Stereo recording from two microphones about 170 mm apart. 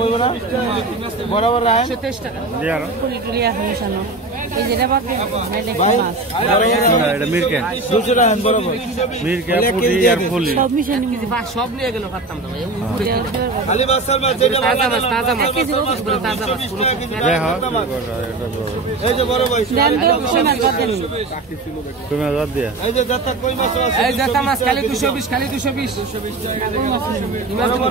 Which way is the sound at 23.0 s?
40° left (ahead or behind).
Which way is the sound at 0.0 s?
35° left (ahead or behind).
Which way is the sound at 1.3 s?
35° left (ahead or behind).